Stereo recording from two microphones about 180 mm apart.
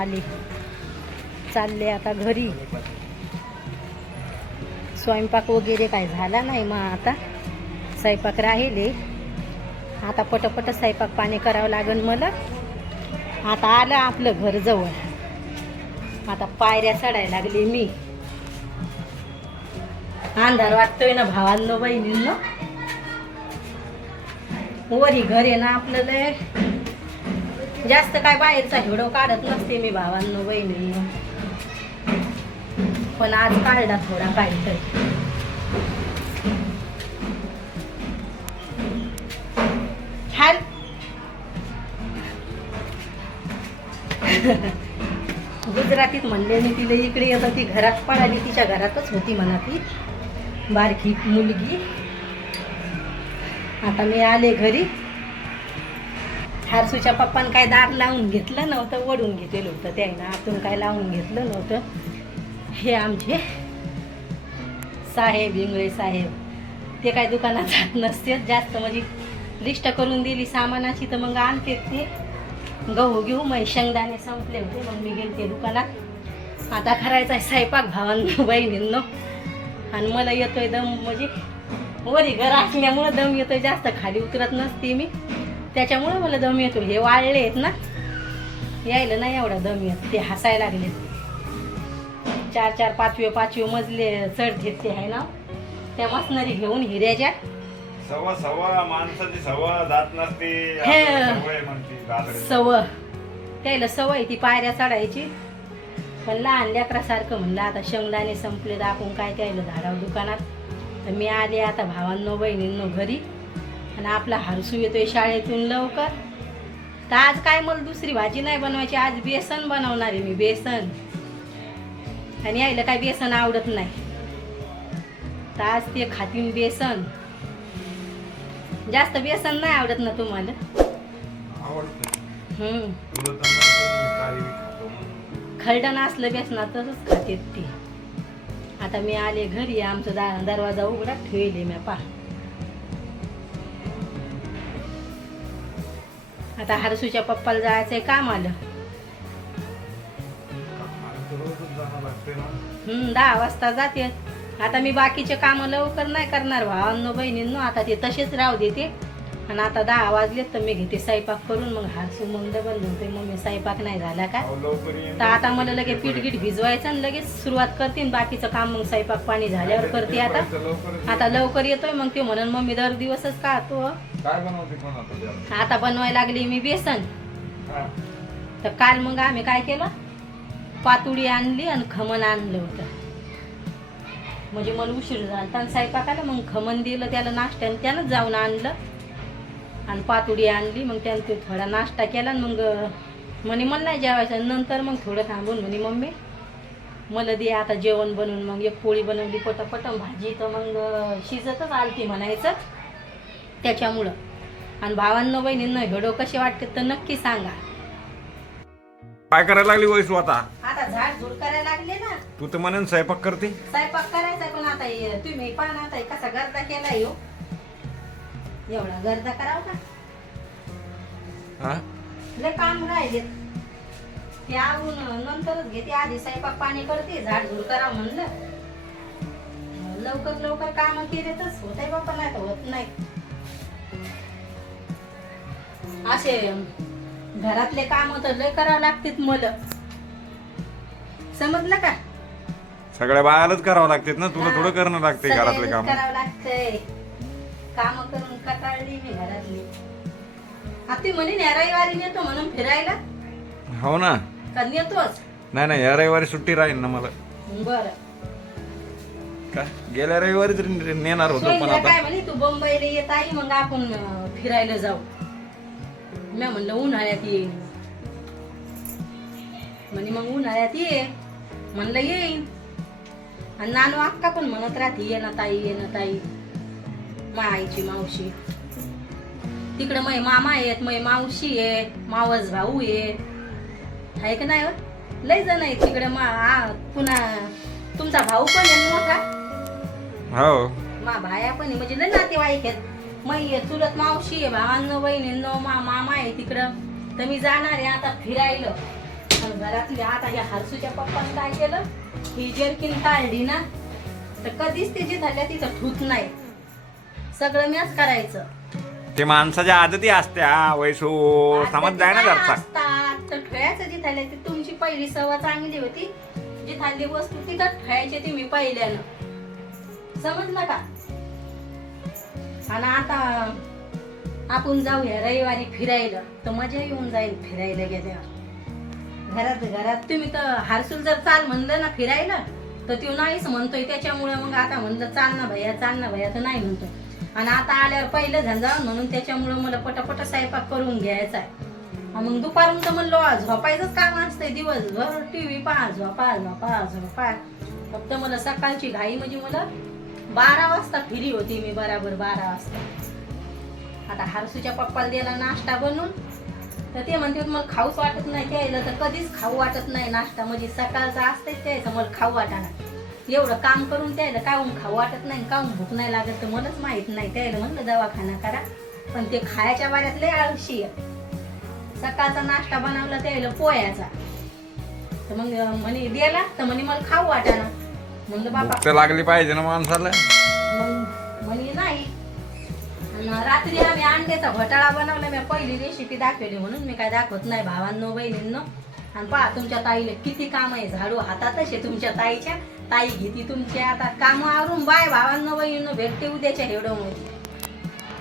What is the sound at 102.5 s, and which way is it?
A woman's voice, 5° left (ahead or behind).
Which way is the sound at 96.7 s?
Centre (ahead or behind).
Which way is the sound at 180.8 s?
5° left (ahead or behind).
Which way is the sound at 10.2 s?
15° left (ahead or behind).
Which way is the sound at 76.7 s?
5° left (ahead or behind).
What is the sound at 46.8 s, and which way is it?
A woman's voice, 15° left (ahead or behind).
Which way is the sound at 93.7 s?
Centre (ahead or behind).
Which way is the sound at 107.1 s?
5° left (ahead or behind).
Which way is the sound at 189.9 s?
Centre (ahead or behind).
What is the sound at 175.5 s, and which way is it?
A woman's voice, centre (ahead or behind).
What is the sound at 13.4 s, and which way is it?
A woman's voice, 10° left (ahead or behind).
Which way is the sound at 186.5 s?
5° left (ahead or behind).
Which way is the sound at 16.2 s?
10° left (ahead or behind).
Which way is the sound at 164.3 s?
5° left (ahead or behind).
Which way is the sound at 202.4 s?
Centre (ahead or behind).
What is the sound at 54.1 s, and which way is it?
A woman's voice, 15° left (ahead or behind).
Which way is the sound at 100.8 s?
Centre (ahead or behind).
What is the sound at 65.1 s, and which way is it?
A woman's voice, centre (ahead or behind).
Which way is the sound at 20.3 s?
5° left (ahead or behind).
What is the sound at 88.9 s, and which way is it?
A woman's voice, centre (ahead or behind).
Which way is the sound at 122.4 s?
Centre (ahead or behind).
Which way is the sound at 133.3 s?
Centre (ahead or behind).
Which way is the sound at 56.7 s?
15° left (ahead or behind).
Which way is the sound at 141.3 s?
5° right (ahead or behind).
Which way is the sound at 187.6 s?
5° left (ahead or behind).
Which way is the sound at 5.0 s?
15° left (ahead or behind).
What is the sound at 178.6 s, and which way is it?
A woman's voice, centre (ahead or behind).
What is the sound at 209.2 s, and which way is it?
A woman's voice, centre (ahead or behind).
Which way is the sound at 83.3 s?
5° left (ahead or behind).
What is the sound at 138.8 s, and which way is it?
A woman's voice, centre (ahead or behind).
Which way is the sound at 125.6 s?
Centre (ahead or behind).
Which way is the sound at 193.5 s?
5° left (ahead or behind).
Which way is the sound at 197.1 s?
Centre (ahead or behind).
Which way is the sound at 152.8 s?
Centre (ahead or behind).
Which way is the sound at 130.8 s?
Centre (ahead or behind).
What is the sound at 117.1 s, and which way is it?
Music, centre (ahead or behind).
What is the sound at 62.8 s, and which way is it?
A woman's voice, 10° left (ahead or behind).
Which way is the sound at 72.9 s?
5° left (ahead or behind).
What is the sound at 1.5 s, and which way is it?
A woman's voice, 10° left (ahead or behind).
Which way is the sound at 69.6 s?
Centre (ahead or behind).